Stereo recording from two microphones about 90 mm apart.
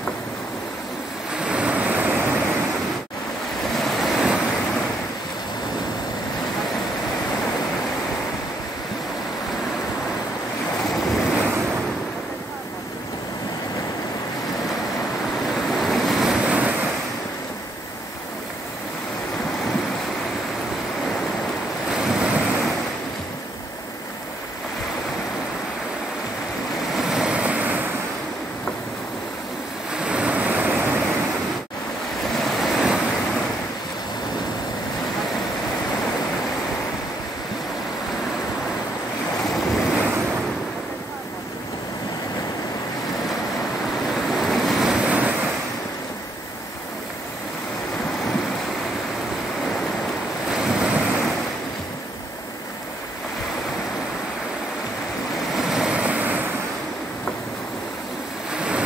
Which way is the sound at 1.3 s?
10° right (ahead or behind).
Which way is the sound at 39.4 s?
Centre (ahead or behind).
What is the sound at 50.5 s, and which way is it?
Waves, 5° right (ahead or behind).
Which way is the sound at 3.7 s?
Centre (ahead or behind).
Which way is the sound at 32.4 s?
Centre (ahead or behind).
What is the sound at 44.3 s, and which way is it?
Waves, centre (ahead or behind).